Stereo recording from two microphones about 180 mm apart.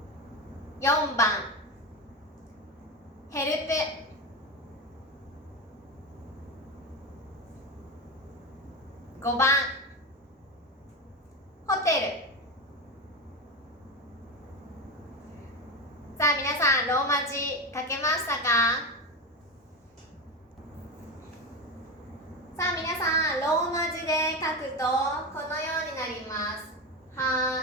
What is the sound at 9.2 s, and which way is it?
A woman's voice, 15° left (ahead or behind).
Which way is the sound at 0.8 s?
15° left (ahead or behind).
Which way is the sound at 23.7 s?
15° left (ahead or behind).